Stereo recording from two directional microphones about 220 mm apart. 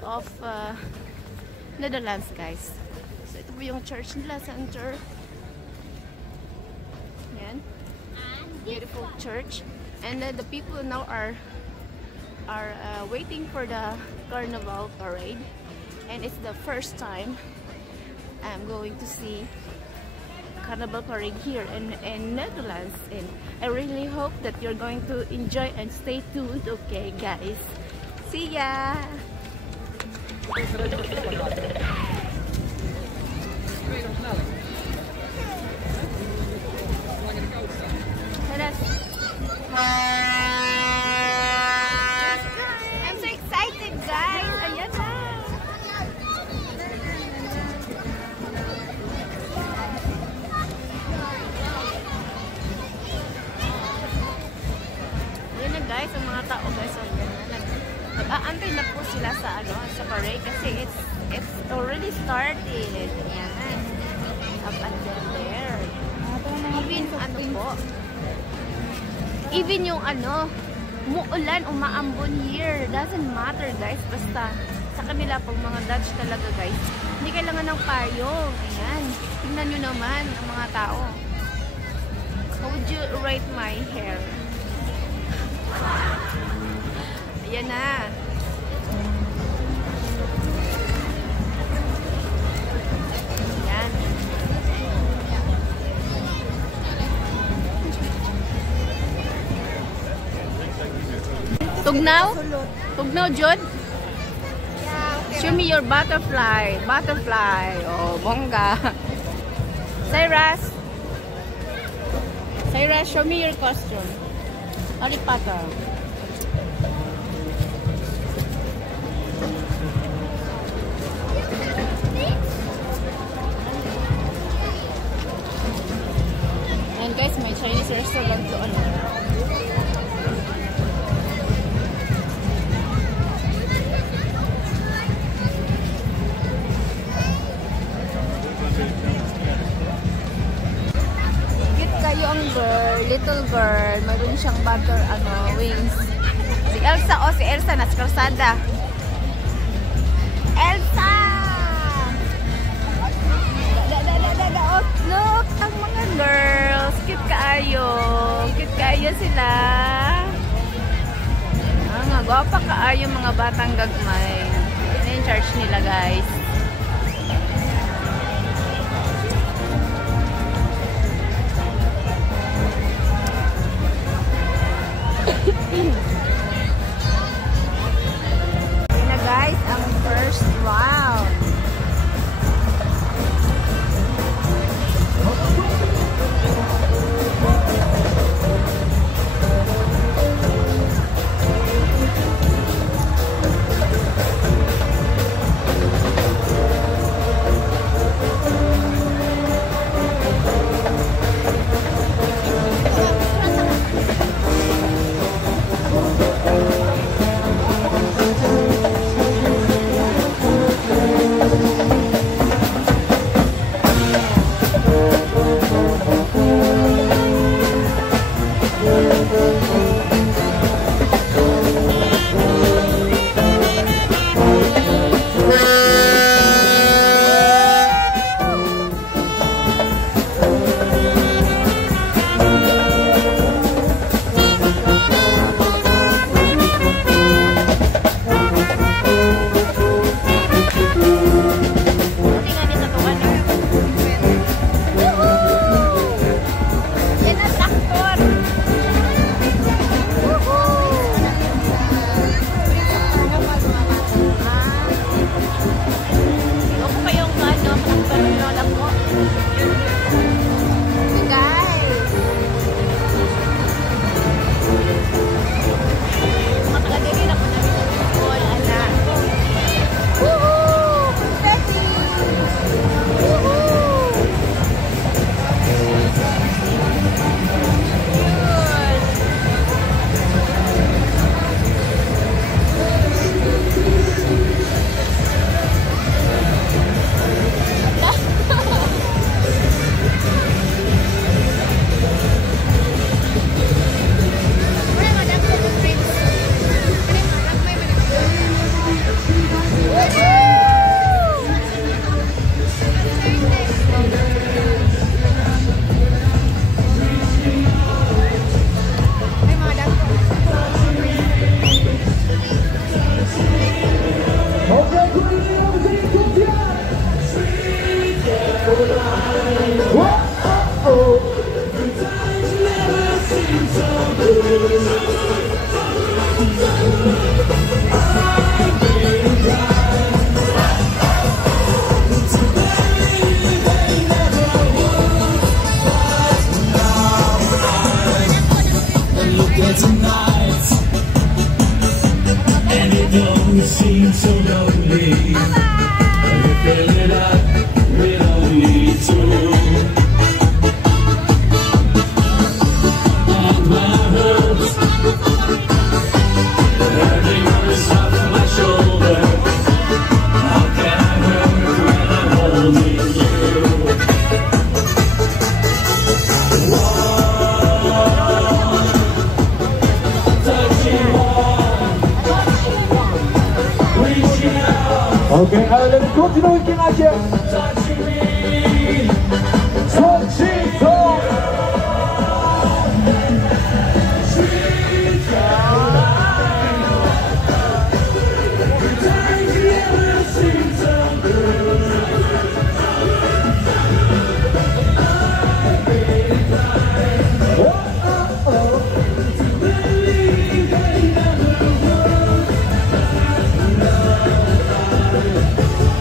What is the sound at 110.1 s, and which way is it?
Speech, 10° right (ahead or behind).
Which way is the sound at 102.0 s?
Centre (ahead or behind).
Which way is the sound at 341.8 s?
30° right (ahead or behind).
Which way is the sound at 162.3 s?
5° right (ahead or behind).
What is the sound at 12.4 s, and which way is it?
Speech, 5° left (ahead or behind).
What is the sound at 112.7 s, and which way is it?
Speech, 25° right (ahead or behind).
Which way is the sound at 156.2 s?
10° right (ahead or behind).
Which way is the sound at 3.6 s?
Centre (ahead or behind).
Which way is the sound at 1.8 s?
Centre (ahead or behind).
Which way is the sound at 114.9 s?
20° right (ahead or behind).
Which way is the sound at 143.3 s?
15° right (ahead or behind).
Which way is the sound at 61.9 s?
Centre (ahead or behind).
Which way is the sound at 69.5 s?
Centre (ahead or behind).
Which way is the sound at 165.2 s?
5° right (ahead or behind).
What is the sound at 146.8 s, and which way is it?
A woman's voice, centre (ahead or behind).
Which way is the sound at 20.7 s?
5° right (ahead or behind).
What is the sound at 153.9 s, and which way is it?
Vehicle, 25° right (ahead or behind).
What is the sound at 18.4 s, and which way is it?
Speech, centre (ahead or behind).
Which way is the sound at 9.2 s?
Centre (ahead or behind).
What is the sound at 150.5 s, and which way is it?
Music, 5° right (ahead or behind).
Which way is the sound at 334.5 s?
20° right (ahead or behind).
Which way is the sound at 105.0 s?
Centre (ahead or behind).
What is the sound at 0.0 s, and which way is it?
Speech, 5° right (ahead or behind).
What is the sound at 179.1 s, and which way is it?
Music, 10° right (ahead or behind).